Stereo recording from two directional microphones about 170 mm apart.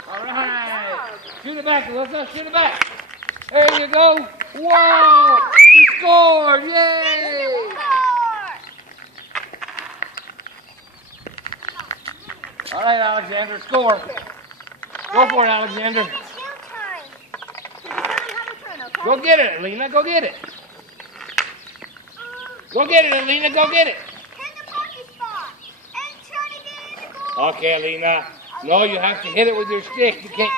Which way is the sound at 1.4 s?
35° right (ahead or behind).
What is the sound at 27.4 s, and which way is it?
A man's voice, 45° right (ahead or behind).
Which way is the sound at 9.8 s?
55° left (ahead or behind).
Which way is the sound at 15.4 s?
35° right (ahead or behind).